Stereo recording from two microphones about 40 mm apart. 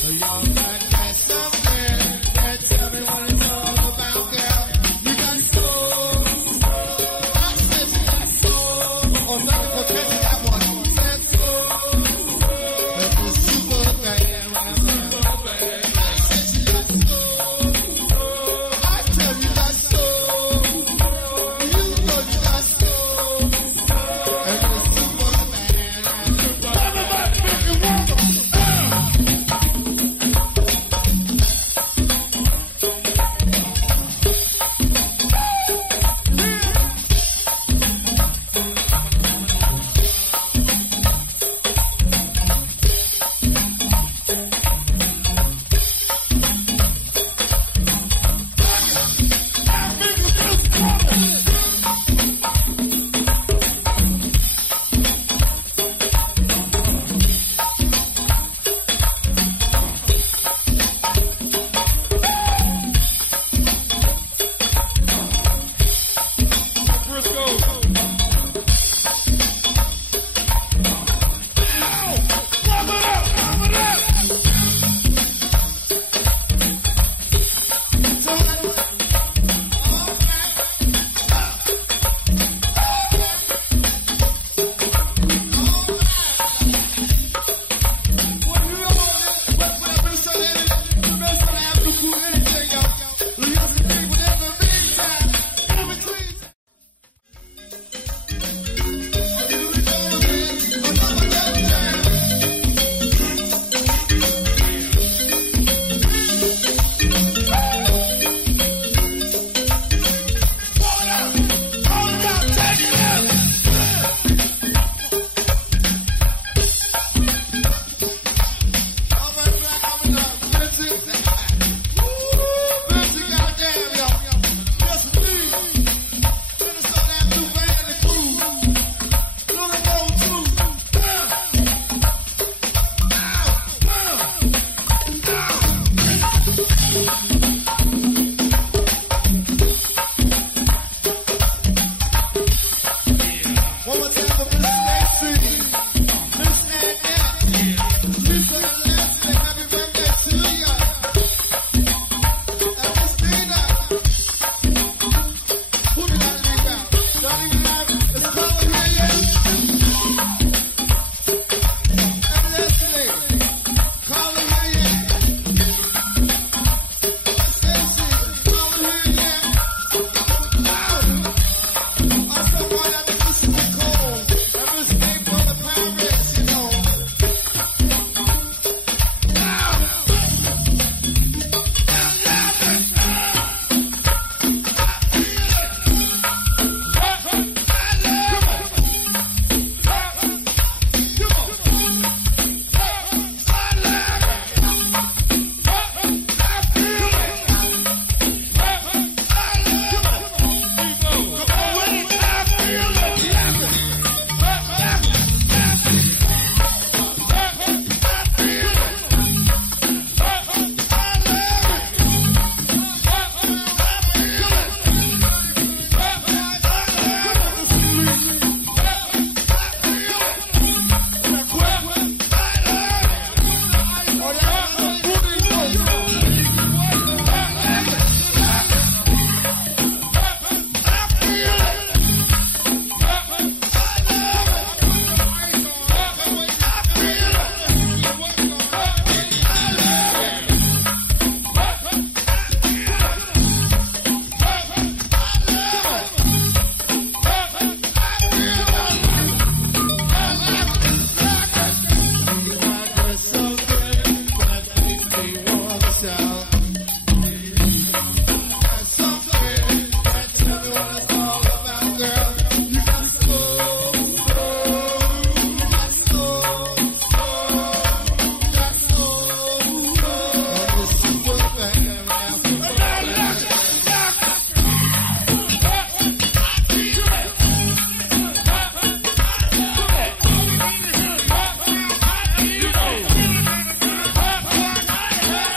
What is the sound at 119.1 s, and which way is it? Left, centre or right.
Music, left.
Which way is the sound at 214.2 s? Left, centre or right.
Left.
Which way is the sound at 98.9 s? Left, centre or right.
Left.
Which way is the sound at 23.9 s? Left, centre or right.
Left.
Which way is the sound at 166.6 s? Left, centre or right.
Left.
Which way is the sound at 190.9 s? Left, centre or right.
Left.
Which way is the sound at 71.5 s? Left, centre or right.
Left.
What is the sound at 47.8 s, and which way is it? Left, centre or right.
Music, left.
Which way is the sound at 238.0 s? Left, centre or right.
Left.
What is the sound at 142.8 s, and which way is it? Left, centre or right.
Music, left.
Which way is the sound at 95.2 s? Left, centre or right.
Left.